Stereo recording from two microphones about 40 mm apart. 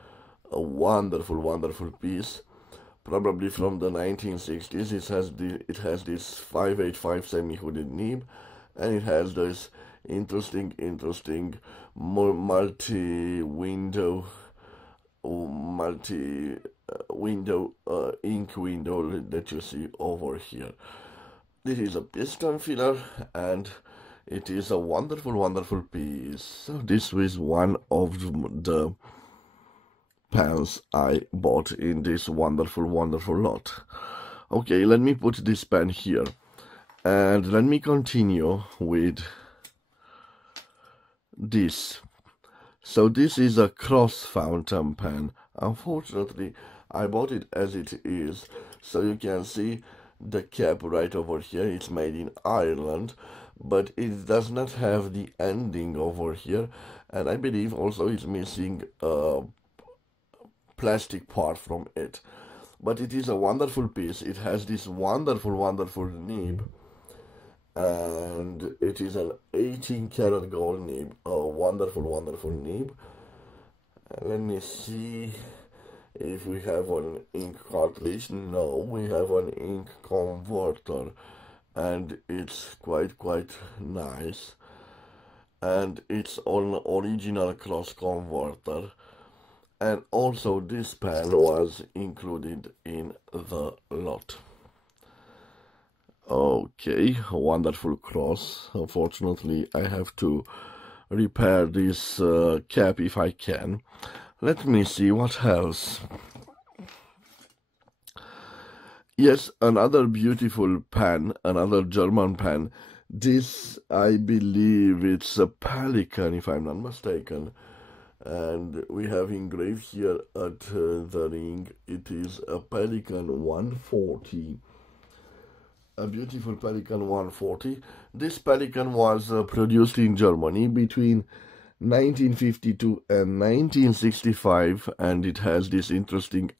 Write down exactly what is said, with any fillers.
a wonderful, wonderful piece, probably from the nineteen sixties. It has the it has this five eighty-five semi-hooded nib, and it has this interesting, interesting multi-window, multi-window uh, ink window that you see over here. This is a piston filler, and it is a wonderful, wonderful piece. So this was one of the pens I bought in this wonderful, wonderful lot. Okay, let me put this pen here, and let me continue with this. So this is a cross fountain pen. Unfortunately, I bought it as it is, so you can see the cap right over here. It's made in Ireland, but it does not have the ending over here, and I believe also it's missing a plastic part from it. But it is a wonderful piece. It has this wonderful, wonderful nib, and it is an eighteen karat gold nib, a wonderful, wonderful nib. Let me see if we have an ink cartridge. No, we have an ink converter, and it's quite quite nice, and it's an original cross converter, and also this pen was included in the lot. Okay, a wonderful cross. Unfortunately, I have to repair this uh, cap if I can. Let me see what else. Yes, another beautiful pen, another German pen. This, I believe it's a Pelikan, if I'm not mistaken. And we have engraved here at uh, the ring, it is a Pelikan one forty. A beautiful Pelikan one forty. This Pelikan was uh, produced in Germany between nineteen fifty-two and nineteen sixty-five, and it has this interesting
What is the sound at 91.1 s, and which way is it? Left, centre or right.
Speech, left.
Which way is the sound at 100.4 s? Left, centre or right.
Left.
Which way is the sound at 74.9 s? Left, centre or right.
Left.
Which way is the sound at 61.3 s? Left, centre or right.
Left.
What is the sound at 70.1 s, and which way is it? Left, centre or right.
Speech, left.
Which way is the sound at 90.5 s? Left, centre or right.
Left.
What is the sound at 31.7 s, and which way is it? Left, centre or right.
Speech, left.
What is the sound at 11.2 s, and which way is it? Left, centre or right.
Speech, left.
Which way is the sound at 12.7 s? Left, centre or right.
Left.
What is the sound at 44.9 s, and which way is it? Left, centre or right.
Speech, left.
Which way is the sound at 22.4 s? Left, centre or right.
Left.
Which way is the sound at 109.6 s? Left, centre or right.
Left.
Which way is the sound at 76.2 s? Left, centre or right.
Left.